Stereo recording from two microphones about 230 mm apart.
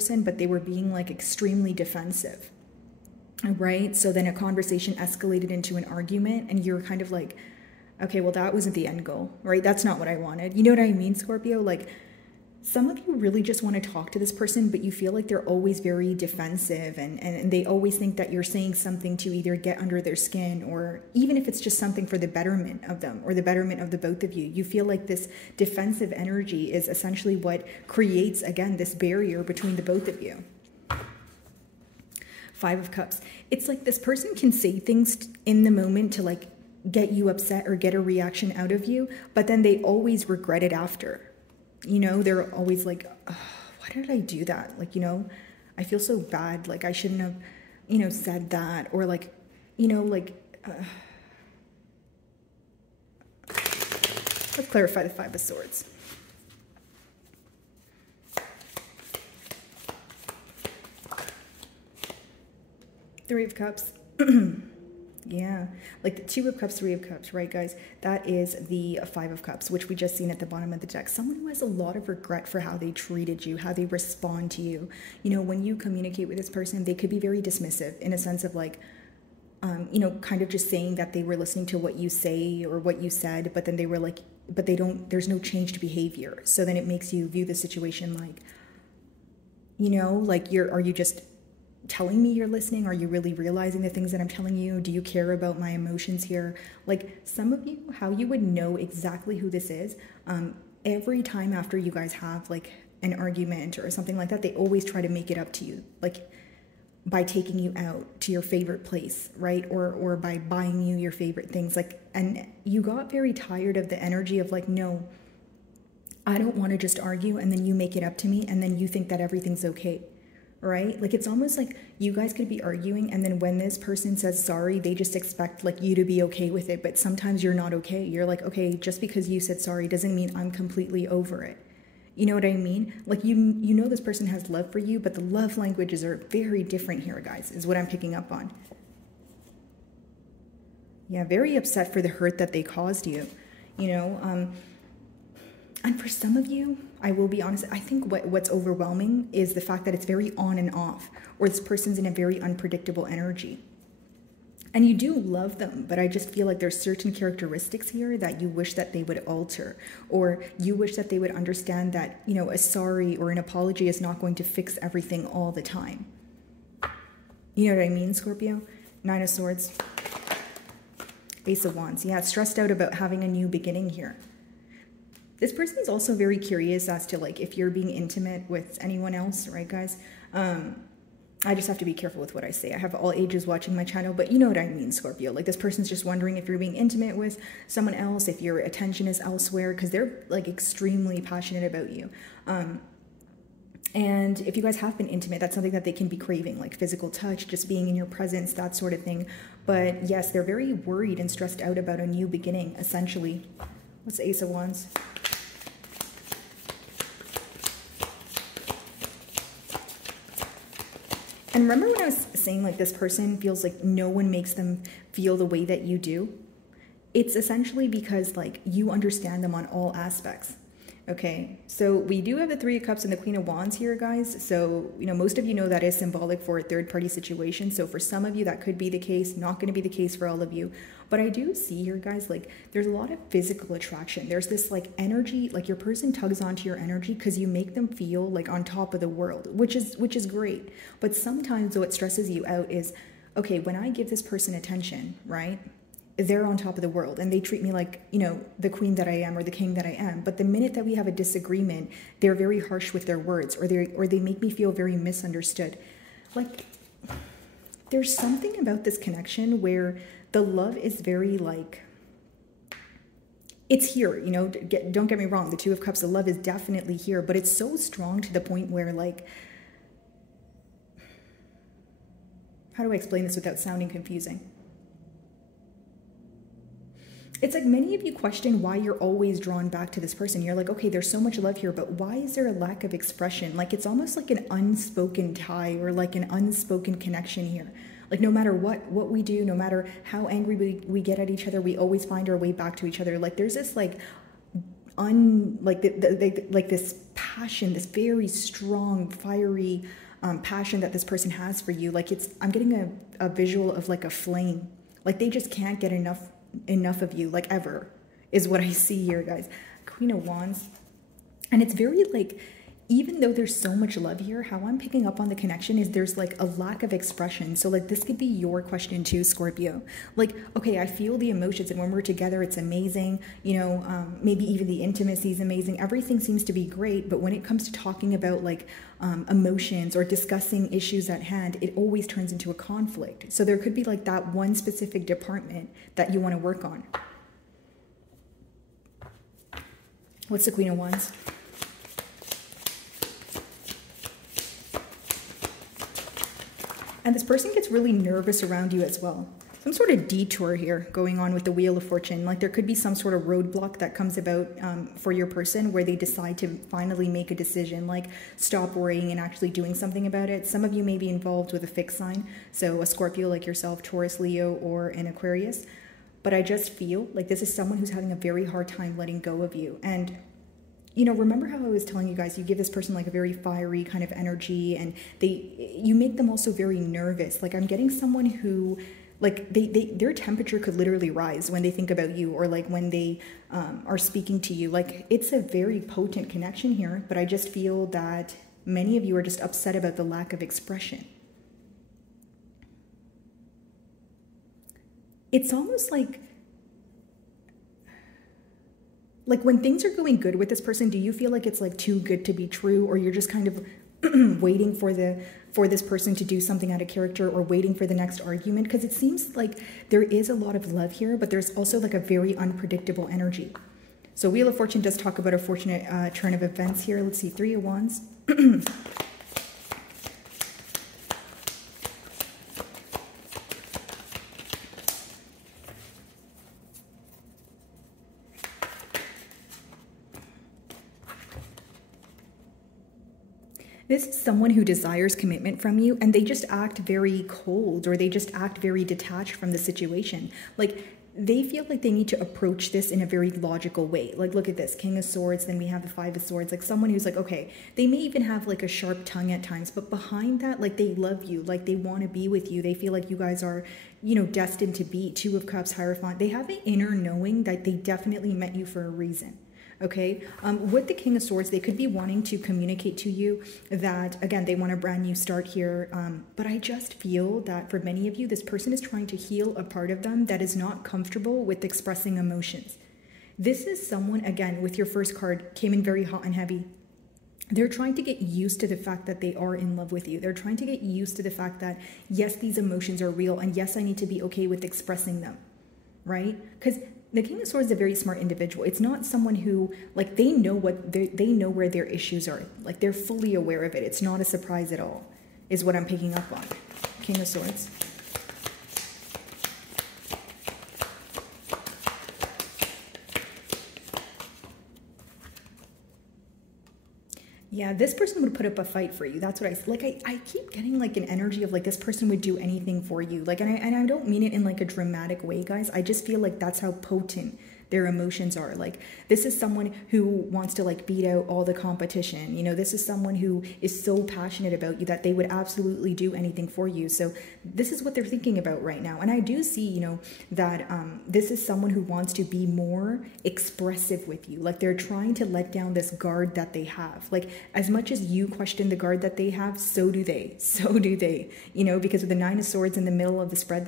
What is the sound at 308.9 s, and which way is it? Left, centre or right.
A woman's voice, left.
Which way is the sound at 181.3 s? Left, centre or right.
Left.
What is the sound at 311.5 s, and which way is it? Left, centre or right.
A woman's voice, left.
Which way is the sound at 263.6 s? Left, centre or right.
Left.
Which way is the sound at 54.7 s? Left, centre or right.
Left.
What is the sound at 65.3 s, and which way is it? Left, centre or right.
Speech, left.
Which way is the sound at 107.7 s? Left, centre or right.
Left.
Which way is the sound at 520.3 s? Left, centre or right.
Left.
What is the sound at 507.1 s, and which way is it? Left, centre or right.
A woman's voice, left.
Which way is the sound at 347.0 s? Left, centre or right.
Left.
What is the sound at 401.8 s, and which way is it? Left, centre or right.
A woman's voice, left.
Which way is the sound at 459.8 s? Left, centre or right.
Left.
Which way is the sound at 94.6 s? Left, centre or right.
Left.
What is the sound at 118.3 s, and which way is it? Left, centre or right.
A woman's voice, left.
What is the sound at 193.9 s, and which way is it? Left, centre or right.
Speech, left.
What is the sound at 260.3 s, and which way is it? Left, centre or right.
Speech, left.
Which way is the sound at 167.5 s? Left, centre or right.
Left.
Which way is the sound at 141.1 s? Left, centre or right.
Left.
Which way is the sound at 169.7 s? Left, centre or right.
Left.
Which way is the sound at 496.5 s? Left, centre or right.
Left.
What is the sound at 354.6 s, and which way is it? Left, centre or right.
A woman's voice, left.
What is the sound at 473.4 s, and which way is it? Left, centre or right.
A woman's voice, left.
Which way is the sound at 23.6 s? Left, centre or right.
Left.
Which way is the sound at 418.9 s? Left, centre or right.
Left.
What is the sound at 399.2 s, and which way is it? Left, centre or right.
A woman's voice, left.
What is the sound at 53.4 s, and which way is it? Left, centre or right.
Typewriter, centre.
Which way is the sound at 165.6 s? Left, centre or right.
Left.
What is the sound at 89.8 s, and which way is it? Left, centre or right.
Speech, left.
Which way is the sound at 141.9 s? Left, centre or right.
Left.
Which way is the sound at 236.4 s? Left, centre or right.
Left.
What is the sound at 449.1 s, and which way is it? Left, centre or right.
A woman's voice, left.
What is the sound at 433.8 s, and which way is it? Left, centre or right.
A woman's voice, left.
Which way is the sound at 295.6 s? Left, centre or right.
Left.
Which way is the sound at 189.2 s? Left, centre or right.
Left.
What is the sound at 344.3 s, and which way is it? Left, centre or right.
Shuffling cards, left.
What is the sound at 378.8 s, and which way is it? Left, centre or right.
A woman's voice, left.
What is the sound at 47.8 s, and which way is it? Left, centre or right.
Speech, left.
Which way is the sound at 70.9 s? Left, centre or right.
Left.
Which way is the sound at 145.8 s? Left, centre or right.
Left.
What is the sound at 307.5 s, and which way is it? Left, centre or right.
A woman's voice, left.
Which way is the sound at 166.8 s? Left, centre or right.
Left.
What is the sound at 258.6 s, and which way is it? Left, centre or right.
A woman's voice, left.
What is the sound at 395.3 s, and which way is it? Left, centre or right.
A woman's voice, left.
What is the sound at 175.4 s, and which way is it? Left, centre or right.
A woman's voice, left.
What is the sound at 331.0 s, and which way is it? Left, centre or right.
A woman's voice, left.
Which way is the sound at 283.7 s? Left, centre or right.
Left.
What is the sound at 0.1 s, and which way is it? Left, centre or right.
Speech, left.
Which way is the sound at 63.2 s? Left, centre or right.
Left.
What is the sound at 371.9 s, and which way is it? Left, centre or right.
A woman's voice, left.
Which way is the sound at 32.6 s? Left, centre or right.
Left.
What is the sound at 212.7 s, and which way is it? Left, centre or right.
Speech, left.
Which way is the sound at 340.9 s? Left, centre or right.
Left.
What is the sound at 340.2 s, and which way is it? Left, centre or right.
A woman's voice, left.